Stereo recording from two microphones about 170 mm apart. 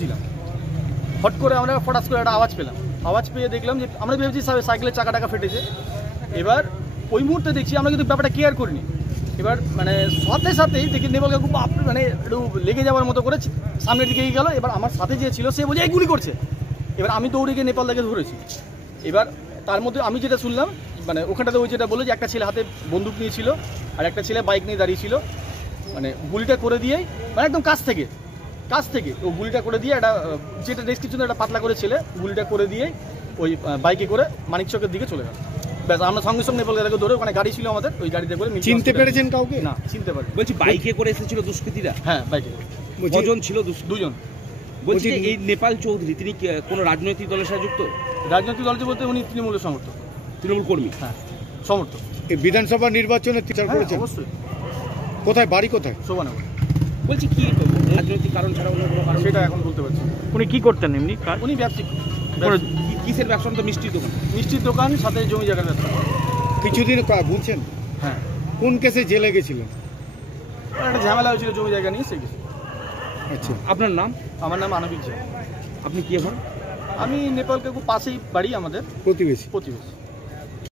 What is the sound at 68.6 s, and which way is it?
Speech, 60° left (ahead or behind).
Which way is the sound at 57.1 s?
45° right (ahead or behind).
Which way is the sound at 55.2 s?
55° left (ahead or behind).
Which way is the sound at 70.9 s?
15° left (ahead or behind).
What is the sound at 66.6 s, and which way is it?
Speech, 60° left (ahead or behind).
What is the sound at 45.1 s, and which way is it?
Speech, 45° right (ahead or behind).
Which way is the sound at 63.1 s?
45° right (ahead or behind).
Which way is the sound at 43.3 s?
40° right (ahead or behind).